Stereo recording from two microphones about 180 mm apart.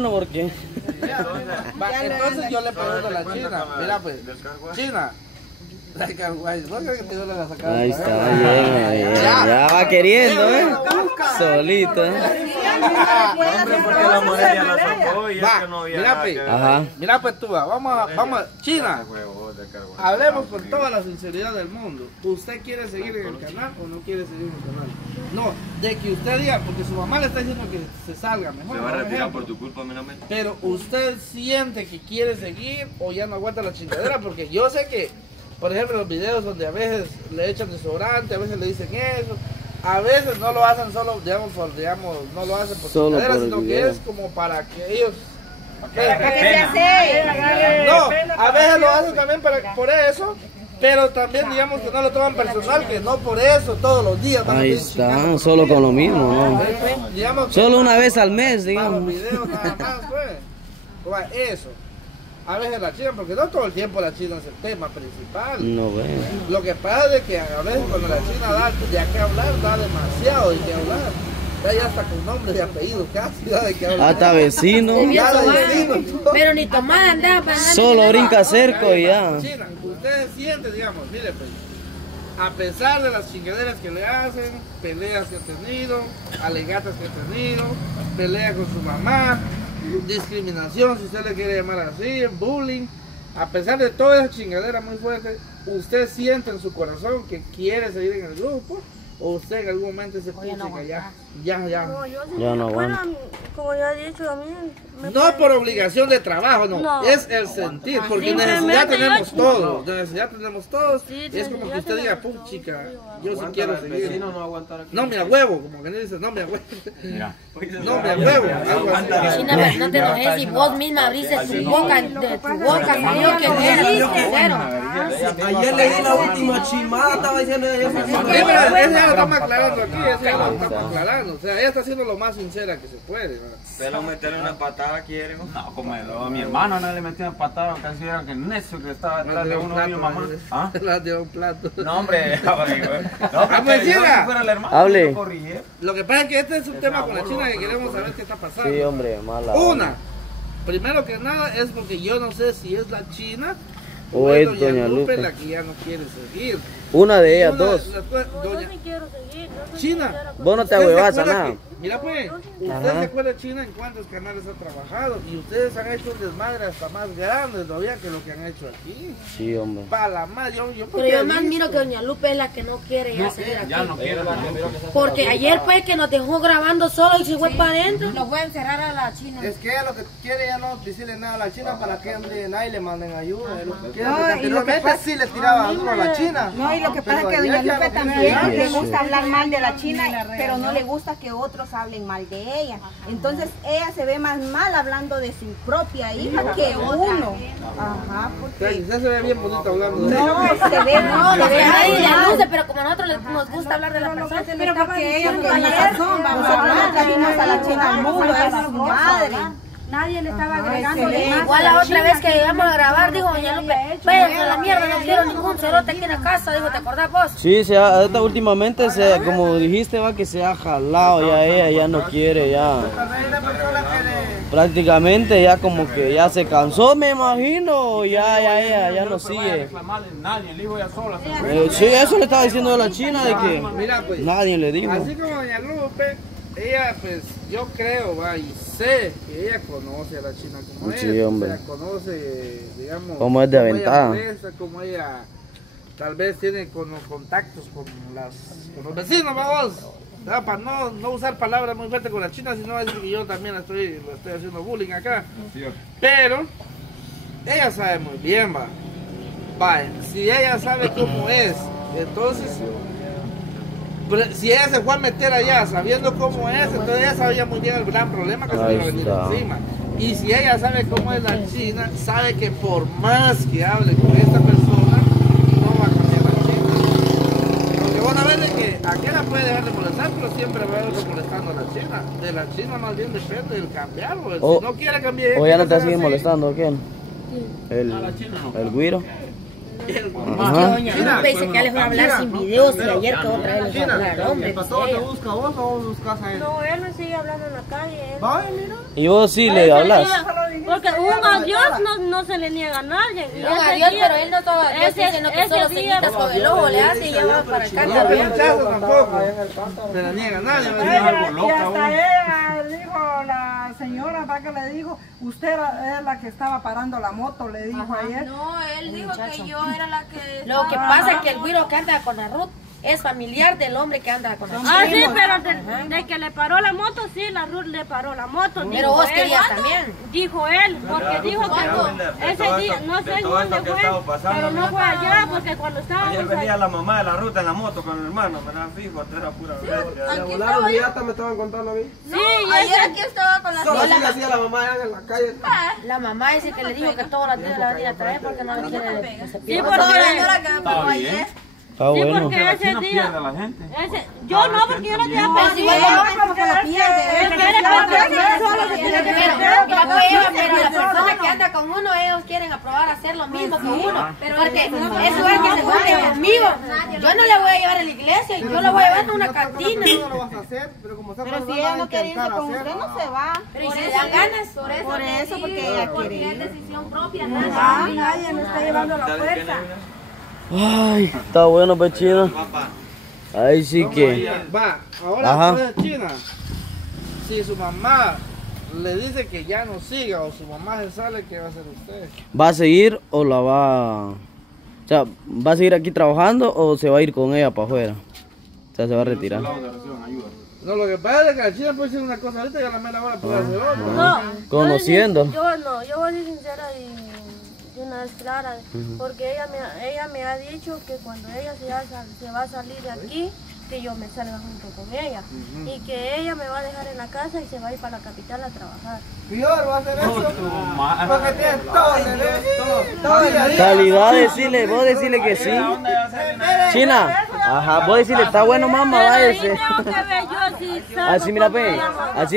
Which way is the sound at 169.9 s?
20° right (ahead or behind).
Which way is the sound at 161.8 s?
65° right (ahead or behind).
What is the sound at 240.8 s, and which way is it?
Speech, 25° right (ahead or behind).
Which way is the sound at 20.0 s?
30° right (ahead or behind).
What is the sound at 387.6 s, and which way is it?
Speech, 25° right (ahead or behind).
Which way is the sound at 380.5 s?
35° right (ahead or behind).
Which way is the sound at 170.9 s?
45° left (ahead or behind).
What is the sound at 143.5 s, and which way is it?
Speech, 65° right (ahead or behind).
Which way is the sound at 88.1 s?
70° right (ahead or behind).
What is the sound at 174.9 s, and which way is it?
A woman's voice, 45° left (ahead or behind).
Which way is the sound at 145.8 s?
65° right (ahead or behind).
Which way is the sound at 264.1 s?
20° right (ahead or behind).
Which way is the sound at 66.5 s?
20° right (ahead or behind).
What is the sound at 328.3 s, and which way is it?
A woman's voice, 10° left (ahead or behind).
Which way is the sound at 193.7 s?
15° right (ahead or behind).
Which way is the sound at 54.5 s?
60° right (ahead or behind).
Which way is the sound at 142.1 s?
10° right (ahead or behind).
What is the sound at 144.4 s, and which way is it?
Speech, centre (ahead or behind).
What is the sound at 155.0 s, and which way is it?
Speech, 65° right (ahead or behind).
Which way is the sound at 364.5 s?
35° left (ahead or behind).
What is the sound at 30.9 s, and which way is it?
Speech, 30° right (ahead or behind).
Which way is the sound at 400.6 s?
65° right (ahead or behind).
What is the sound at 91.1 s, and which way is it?
Speech, 65° right (ahead or behind).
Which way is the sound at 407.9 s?
Centre (ahead or behind).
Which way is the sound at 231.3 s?
30° right (ahead or behind).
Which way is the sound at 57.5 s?
55° right (ahead or behind).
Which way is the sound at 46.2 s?
50° left (ahead or behind).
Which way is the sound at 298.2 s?
15° right (ahead or behind).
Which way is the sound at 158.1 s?
65° right (ahead or behind).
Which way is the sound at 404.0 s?
15° right (ahead or behind).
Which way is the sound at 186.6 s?
15° right (ahead or behind).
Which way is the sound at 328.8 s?
30° left (ahead or behind).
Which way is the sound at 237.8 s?
25° right (ahead or behind).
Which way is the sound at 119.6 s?
25° left (ahead or behind).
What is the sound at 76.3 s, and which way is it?
Speech, 50° left (ahead or behind).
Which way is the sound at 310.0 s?
75° right (ahead or behind).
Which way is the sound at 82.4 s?
70° right (ahead or behind).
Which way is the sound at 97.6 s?
70° right (ahead or behind).